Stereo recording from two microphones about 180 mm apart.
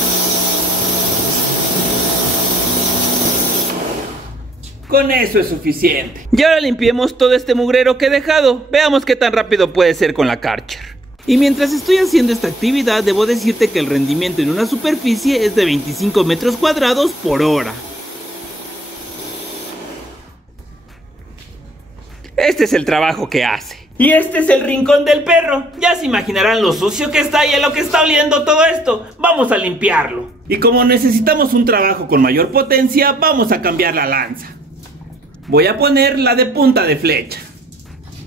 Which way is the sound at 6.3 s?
Centre (ahead or behind).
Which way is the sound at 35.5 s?
60° right (ahead or behind).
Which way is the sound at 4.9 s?
55° right (ahead or behind).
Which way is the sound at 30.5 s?
55° right (ahead or behind).